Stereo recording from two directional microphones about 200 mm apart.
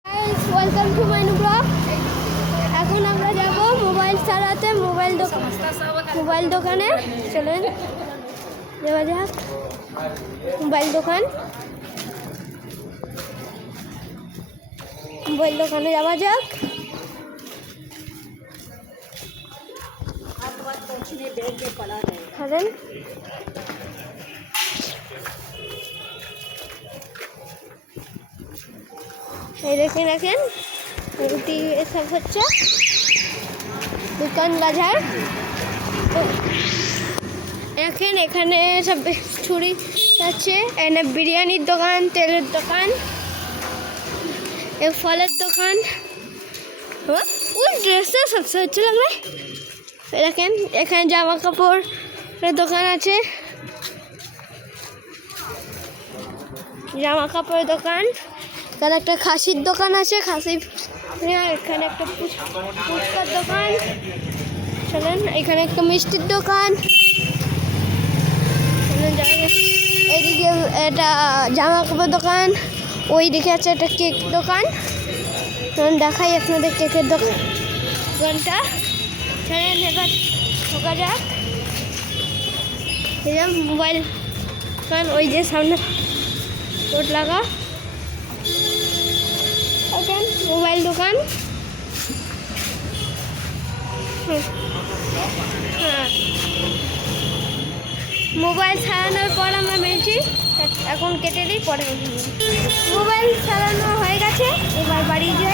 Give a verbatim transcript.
Welcome to my new blog. এখন আমরা যাব মোবাইল সারাতে, মোবাইল দোকান মোবাইল দোকানে চলেন যাওয়া যাক। মোবাইল দোকান মোবাইল দোকানে যাওয়া যাক। চলেন এই দেখে দেখেন এসব হচ্ছে দোকান বাজার। দেখেন এখানে সব ছুরি আছে, এখানে বিরিয়ানির দোকান, তেলের দোকান, एक फलेर दোকান। ওই ড্রেসটা সবচেয়ে হচ্ছে লাগবে। দেখেন এখানে জামা কাপড়ের দোকান আছে, জামা কাপড়ের দোকান। এখানে একটা খাসির দোকান আছে, খাসি। এখানে একটা ফুচকার দোকান। চলেন এখানে একটা মিষ্টির দোকান। এদিকে এটা জামা কাপড় দোকান, ওই দিকে আছে একটা কেক দোকান। দেখাই আপনাদের কেকের দোকানটা। চলেন এবার ঢোকা যাক। মোবাইল দোকান, ওই যে সামনে কোট লাগা মোবাইল দোকান। হ্যাঁ, মোবাইল সারানোর পর আমরা মেলছি, এখন কেটে দিই, পরে মোবাইল সারানো হয়ে গেছে। এবার বাড়ি যাই।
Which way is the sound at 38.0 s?
35° right (ahead or behind).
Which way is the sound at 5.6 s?
60° right (ahead or behind).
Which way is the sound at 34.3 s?
20° right (ahead or behind).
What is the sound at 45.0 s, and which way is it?
Speech, 25° right (ahead or behind).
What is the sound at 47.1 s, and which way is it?
Speech, 35° right (ahead or behind).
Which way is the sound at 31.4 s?
40° left (ahead or behind).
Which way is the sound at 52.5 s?
30° right (ahead or behind).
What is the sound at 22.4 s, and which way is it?
Speech, 10° right (ahead or behind).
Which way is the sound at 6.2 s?
10° right (ahead or behind).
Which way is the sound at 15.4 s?
15° right (ahead or behind).